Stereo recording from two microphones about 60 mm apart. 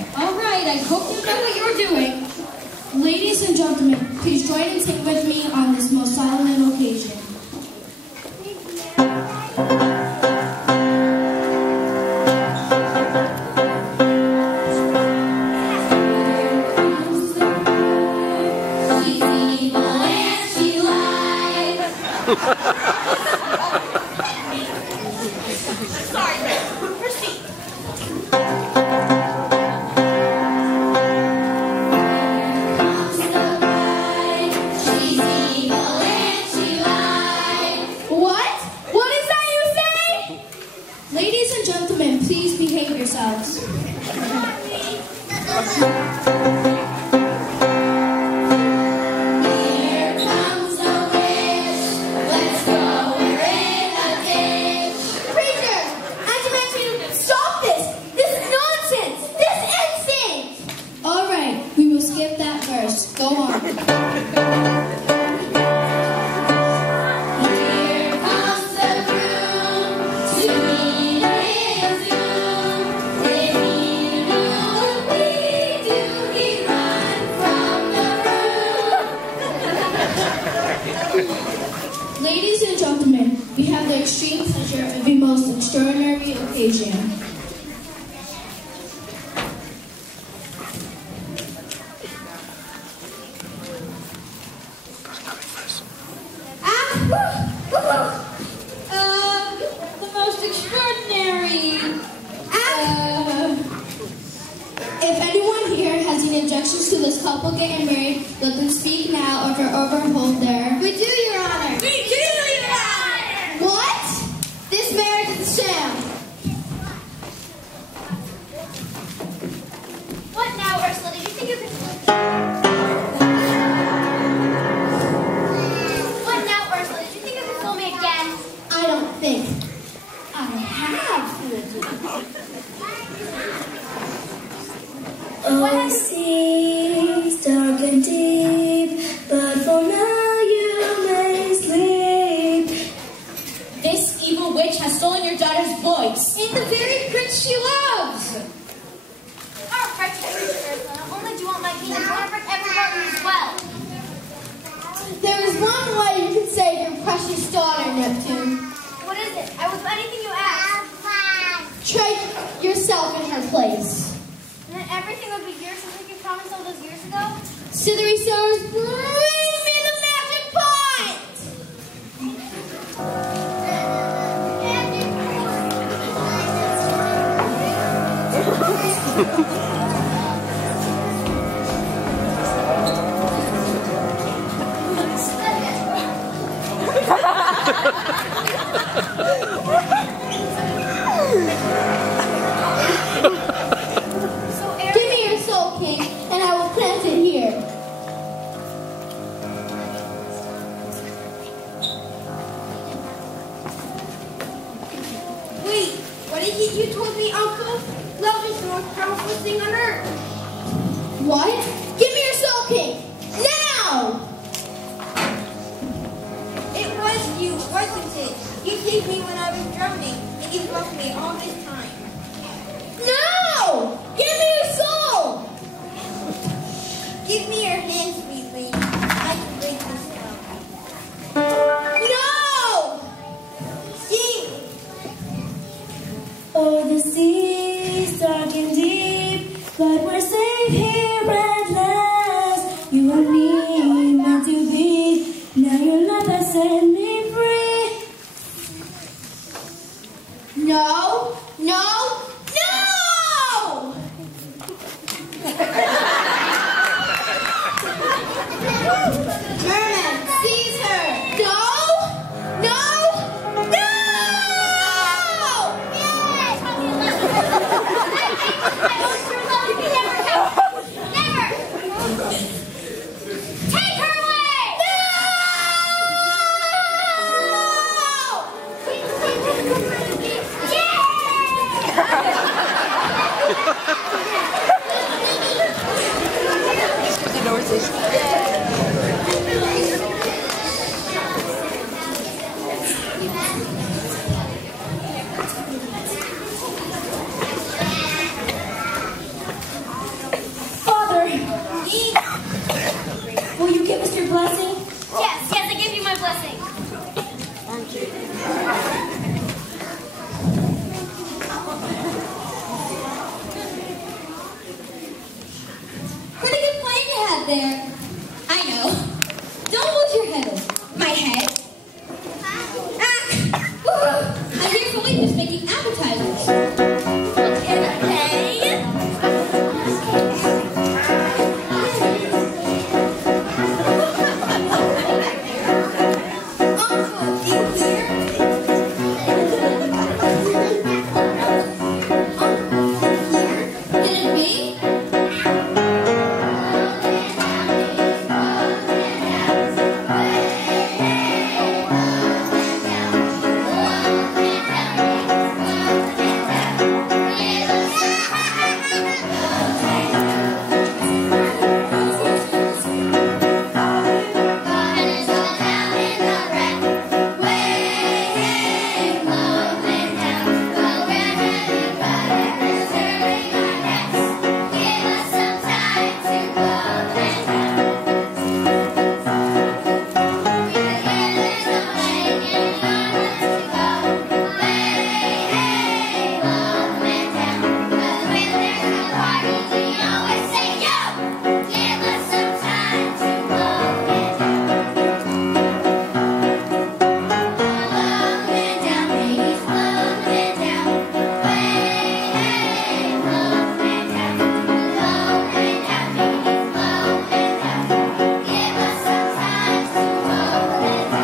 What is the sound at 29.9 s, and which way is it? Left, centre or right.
Music, left.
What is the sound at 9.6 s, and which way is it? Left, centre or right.
Music, left.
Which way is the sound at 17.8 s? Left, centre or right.
Left.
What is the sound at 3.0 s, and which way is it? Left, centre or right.
A woman's voice, left.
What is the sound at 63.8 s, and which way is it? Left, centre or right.
Music, centre.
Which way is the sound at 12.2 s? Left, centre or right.
Left.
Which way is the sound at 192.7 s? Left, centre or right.
Centre.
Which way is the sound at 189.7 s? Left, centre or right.
Centre.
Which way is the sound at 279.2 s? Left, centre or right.
Centre.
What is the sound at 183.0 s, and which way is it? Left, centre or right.
Music, left.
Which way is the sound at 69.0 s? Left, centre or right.
Left.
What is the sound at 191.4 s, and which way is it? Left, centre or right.
Music, centre.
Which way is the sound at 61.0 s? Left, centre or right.
Left.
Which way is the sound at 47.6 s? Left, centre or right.
Left.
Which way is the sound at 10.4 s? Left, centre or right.
Left.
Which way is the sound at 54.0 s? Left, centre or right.
Left.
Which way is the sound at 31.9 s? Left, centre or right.
Left.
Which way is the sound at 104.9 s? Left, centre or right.
Left.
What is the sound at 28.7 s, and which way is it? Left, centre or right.
Music, left.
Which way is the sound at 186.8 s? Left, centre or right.
Left.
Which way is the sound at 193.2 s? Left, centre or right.
Centre.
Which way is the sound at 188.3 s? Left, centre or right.
Left.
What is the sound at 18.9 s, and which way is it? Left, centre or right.
Music, left.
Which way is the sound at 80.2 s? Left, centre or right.
Centre.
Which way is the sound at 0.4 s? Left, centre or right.
Left.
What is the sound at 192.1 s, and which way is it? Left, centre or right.
Music, left.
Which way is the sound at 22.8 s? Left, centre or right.
Centre.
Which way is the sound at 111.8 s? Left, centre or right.
Centre.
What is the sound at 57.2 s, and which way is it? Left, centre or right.
Music, left.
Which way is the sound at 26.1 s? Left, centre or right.
Centre.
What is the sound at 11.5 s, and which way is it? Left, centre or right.
Vehicle, left.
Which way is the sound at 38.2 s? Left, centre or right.
Left.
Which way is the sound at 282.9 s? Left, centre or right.
Centre.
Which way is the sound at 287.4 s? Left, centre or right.
Centre.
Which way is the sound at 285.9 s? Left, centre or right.
Centre.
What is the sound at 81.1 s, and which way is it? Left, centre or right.
Chatter, centre.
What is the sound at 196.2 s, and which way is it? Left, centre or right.
Music, left.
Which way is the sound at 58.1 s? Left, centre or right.
Left.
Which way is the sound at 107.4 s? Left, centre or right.
Left.